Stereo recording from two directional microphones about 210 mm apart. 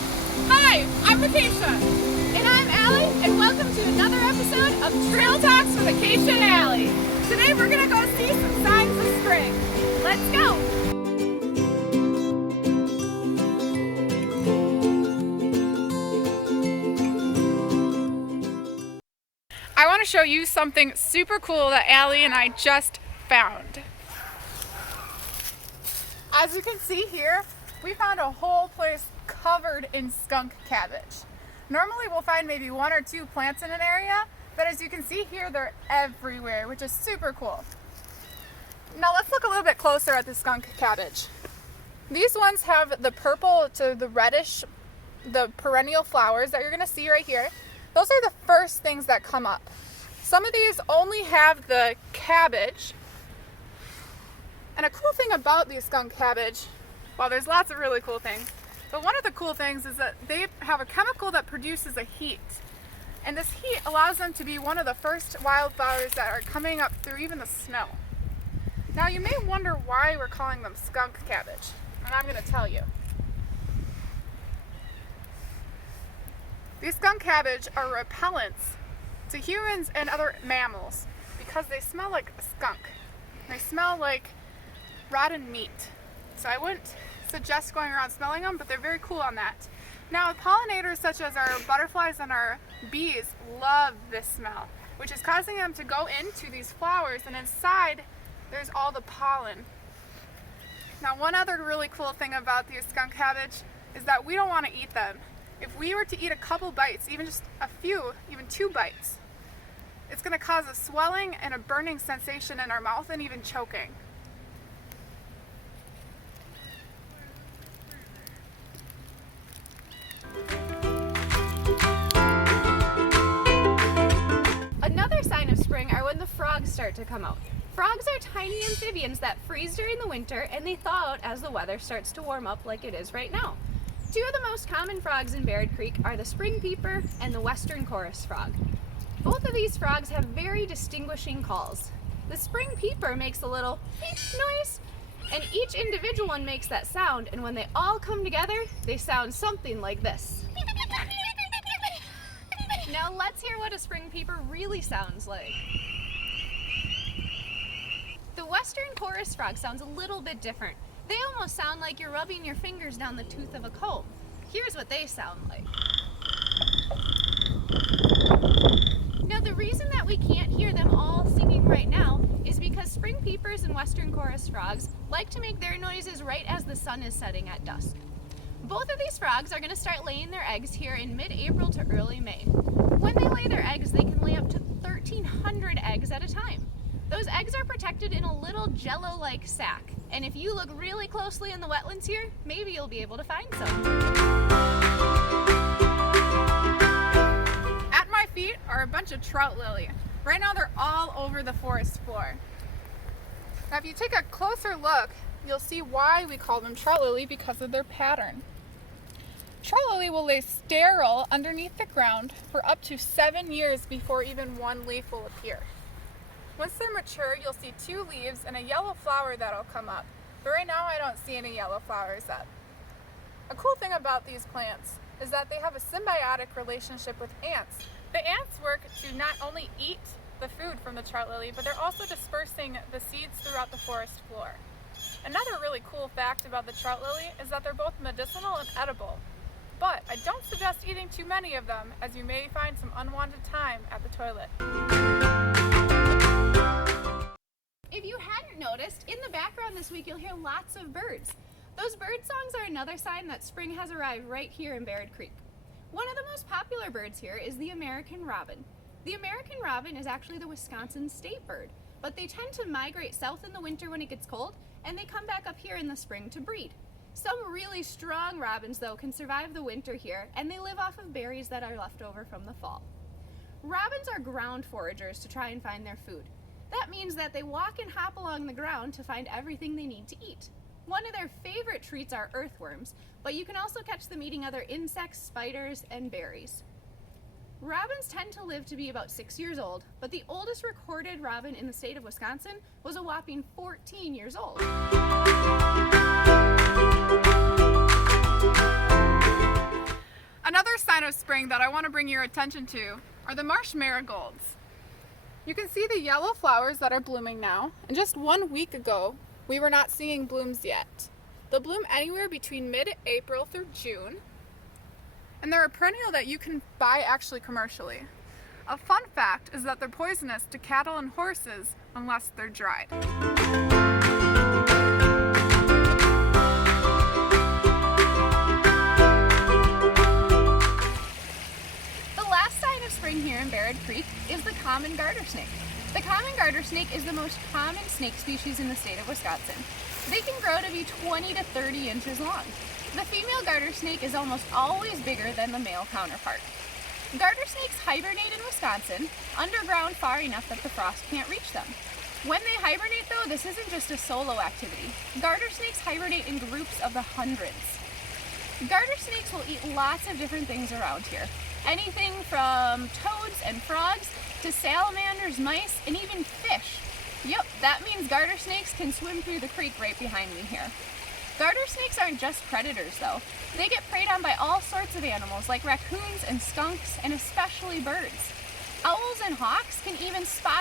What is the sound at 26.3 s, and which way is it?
A woman's voice, 20° left (ahead or behind).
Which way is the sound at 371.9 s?
5° right (ahead or behind).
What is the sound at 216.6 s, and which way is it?
Speech, 10° right (ahead or behind).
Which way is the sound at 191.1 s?
15° right (ahead or behind).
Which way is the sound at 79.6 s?
10° left (ahead or behind).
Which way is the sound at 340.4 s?
10° right (ahead or behind).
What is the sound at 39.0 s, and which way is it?
A woman's voice, 5° left (ahead or behind).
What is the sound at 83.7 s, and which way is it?
Speech, 10° left (ahead or behind).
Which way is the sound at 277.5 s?
10° right (ahead or behind).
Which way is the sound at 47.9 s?
15° left (ahead or behind).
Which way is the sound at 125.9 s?
Centre (ahead or behind).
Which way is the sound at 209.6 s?
30° right (ahead or behind).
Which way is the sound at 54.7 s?
15° left (ahead or behind).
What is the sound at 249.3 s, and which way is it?
Speech, 10° right (ahead or behind).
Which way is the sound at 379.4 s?
5° right (ahead or behind).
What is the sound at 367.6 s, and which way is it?
Speech, 5° right (ahead or behind).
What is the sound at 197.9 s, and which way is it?
Speech, 5° right (ahead or behind).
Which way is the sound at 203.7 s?
5° right (ahead or behind).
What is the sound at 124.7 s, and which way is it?
Music, 15° right (ahead or behind).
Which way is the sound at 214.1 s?
20° right (ahead or behind).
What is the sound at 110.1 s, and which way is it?
Speech, 5° left (ahead or behind).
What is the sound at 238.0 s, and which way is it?
Speech, 10° right (ahead or behind).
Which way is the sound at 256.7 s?
10° right (ahead or behind).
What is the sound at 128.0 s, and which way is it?
Speech, 15° right (ahead or behind).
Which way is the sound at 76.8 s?
Centre (ahead or behind).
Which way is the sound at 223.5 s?
15° right (ahead or behind).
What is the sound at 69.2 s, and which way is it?
Speech, 5° left (ahead or behind).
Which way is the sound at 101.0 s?
10° left (ahead or behind).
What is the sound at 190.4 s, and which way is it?
Vehicle, 15° right (ahead or behind).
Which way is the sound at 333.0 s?
10° right (ahead or behind).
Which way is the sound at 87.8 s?
10° left (ahead or behind).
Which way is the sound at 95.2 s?
10° left (ahead or behind).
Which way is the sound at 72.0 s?
15° left (ahead or behind).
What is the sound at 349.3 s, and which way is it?
Speech, 5° right (ahead or behind).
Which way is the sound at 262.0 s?
10° right (ahead or behind).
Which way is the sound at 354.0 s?
5° right (ahead or behind).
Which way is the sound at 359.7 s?
5° right (ahead or behind).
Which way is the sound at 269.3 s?
10° right (ahead or behind).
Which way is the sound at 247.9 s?
10° right (ahead or behind).